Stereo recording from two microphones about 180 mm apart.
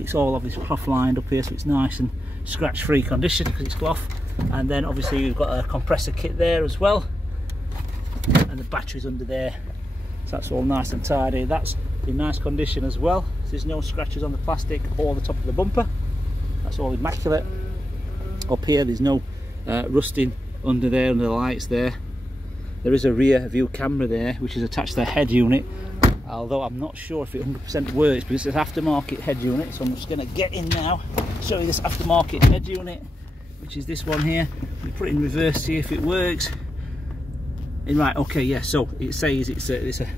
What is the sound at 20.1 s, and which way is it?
Speech, 5° right (ahead or behind).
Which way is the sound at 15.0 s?
15° left (ahead or behind).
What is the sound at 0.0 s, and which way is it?
Speech, 15° right (ahead or behind).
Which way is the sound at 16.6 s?
Centre (ahead or behind).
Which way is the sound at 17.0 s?
20° right (ahead or behind).